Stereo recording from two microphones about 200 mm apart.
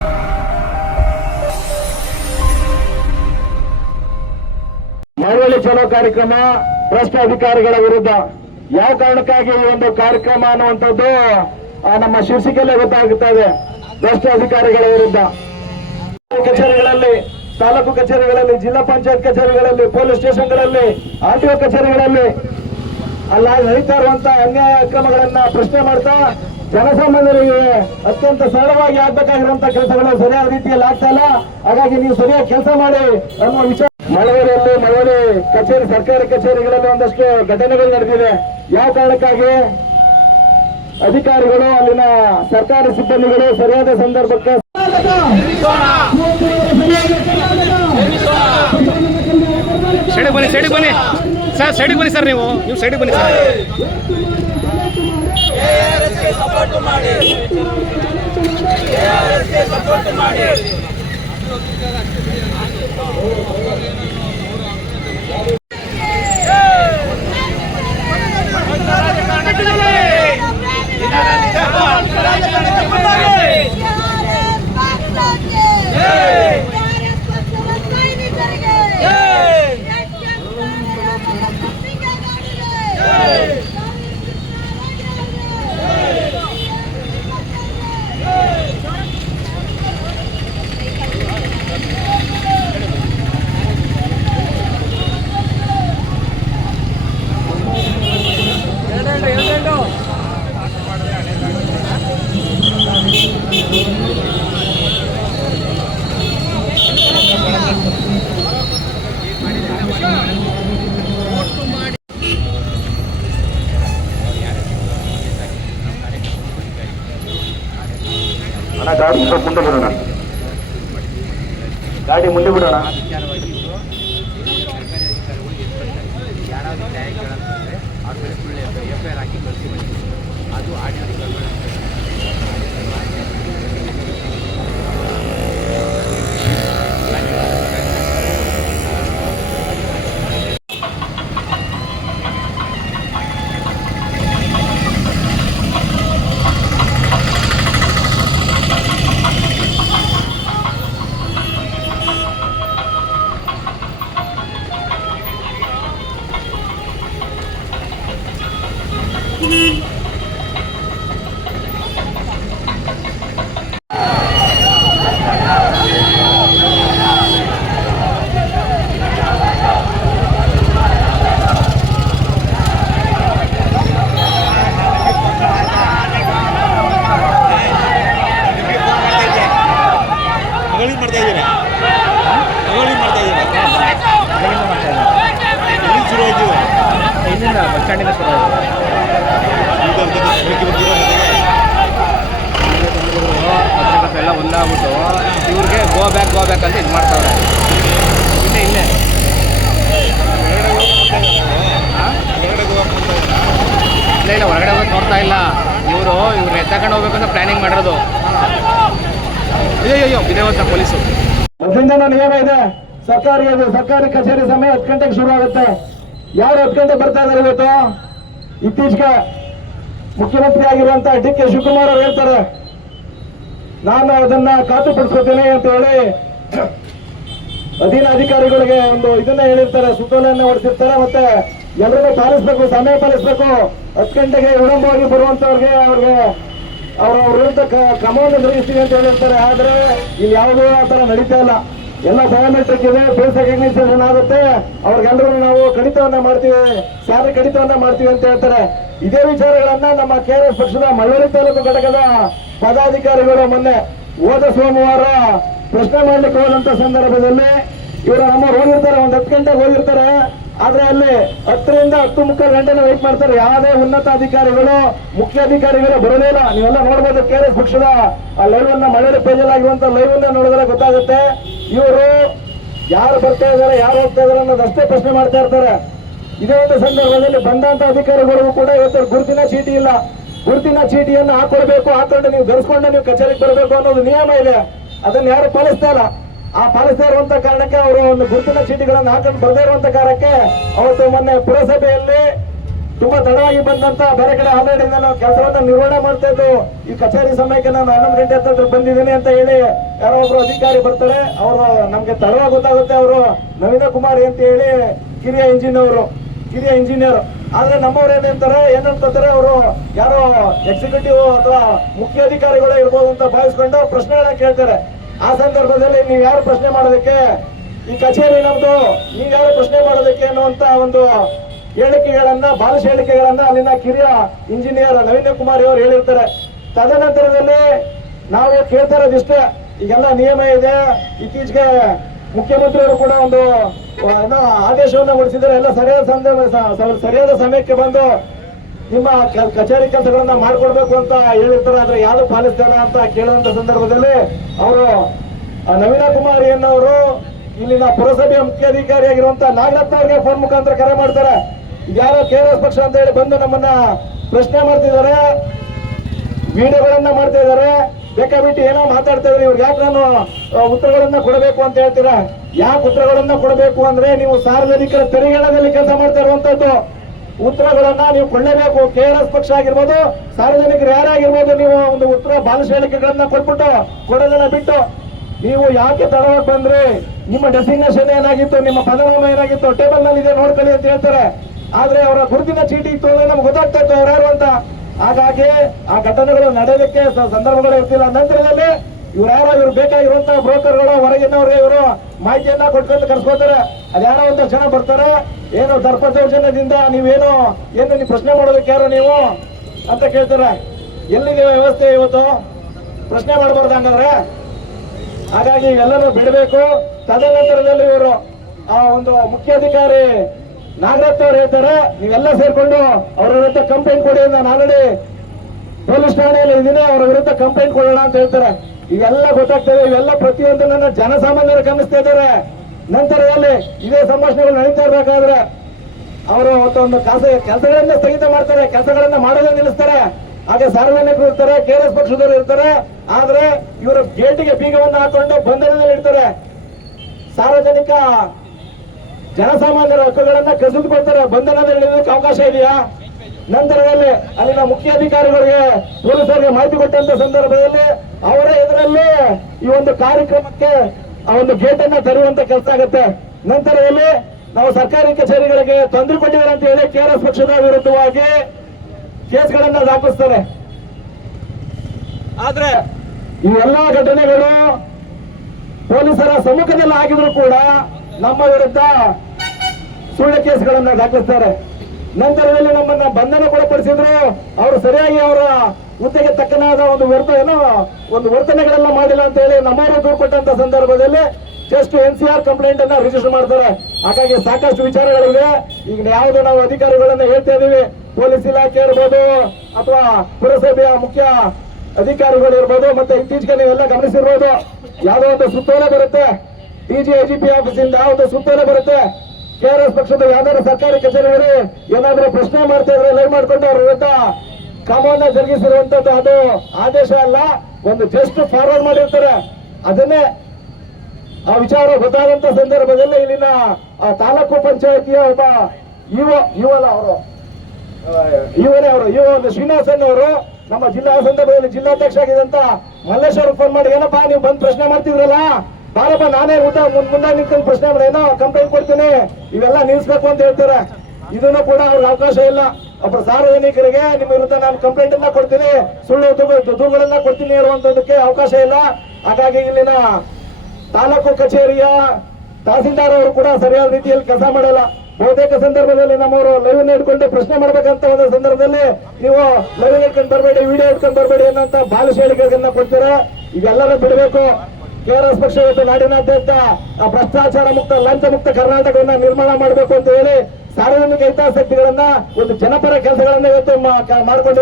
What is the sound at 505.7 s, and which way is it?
A man's voice, 55° left (ahead or behind).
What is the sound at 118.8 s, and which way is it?
A man's voice, 10° left (ahead or behind).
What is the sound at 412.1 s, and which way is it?
A man's voice, 60° left (ahead or behind).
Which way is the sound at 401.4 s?
60° left (ahead or behind).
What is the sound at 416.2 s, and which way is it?
A man's voice, 55° left (ahead or behind).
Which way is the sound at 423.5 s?
55° left (ahead or behind).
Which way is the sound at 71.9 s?
20° left (ahead or behind).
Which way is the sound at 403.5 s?
60° left (ahead or behind).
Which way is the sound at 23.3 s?
55° left (ahead or behind).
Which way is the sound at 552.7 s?
60° left (ahead or behind).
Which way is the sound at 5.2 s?
50° left (ahead or behind).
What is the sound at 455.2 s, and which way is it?
A man's voice, 15° left (ahead or behind).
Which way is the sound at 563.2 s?
55° left (ahead or behind).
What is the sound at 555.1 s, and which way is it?
A man's voice, 50° left (ahead or behind).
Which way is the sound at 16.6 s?
50° left (ahead or behind).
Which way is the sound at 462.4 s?
20° left (ahead or behind).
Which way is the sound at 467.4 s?
60° left (ahead or behind).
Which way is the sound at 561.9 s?
55° left (ahead or behind).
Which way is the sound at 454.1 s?
55° left (ahead or behind).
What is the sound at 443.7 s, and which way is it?
A man's voice, 55° left (ahead or behind).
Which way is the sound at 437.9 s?
60° left (ahead or behind).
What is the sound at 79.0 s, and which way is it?
Vehicle, 30° right (ahead or behind).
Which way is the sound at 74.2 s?
15° right (ahead or behind).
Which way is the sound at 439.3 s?
55° left (ahead or behind).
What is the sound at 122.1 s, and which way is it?
A man's voice, 15° left (ahead or behind).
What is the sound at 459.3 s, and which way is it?
A man's voice, 15° left (ahead or behind).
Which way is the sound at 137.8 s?
45° right (ahead or behind).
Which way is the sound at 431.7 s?
55° left (ahead or behind).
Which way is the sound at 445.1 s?
55° left (ahead or behind).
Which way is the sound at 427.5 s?
60° left (ahead or behind).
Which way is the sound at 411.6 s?
20° left (ahead or behind).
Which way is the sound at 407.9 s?
60° left (ahead or behind).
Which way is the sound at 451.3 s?
55° left (ahead or behind).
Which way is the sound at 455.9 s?
55° left (ahead or behind).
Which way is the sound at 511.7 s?
55° left (ahead or behind).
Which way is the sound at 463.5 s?
55° left (ahead or behind).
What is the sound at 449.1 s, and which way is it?
A man's voice, 55° left (ahead or behind).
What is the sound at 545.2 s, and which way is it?
A man's voice, 55° left (ahead or behind).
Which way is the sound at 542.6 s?
55° left (ahead or behind).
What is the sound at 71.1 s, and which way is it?
Vehicle, 5° right (ahead or behind).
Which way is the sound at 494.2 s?
55° left (ahead or behind).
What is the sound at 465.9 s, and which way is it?
A man's voice, 55° left (ahead or behind).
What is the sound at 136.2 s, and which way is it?
Vehicle, 60° right (ahead or behind).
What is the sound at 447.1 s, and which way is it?
A man's voice, 55° left (ahead or behind).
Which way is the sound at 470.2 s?
55° left (ahead or behind).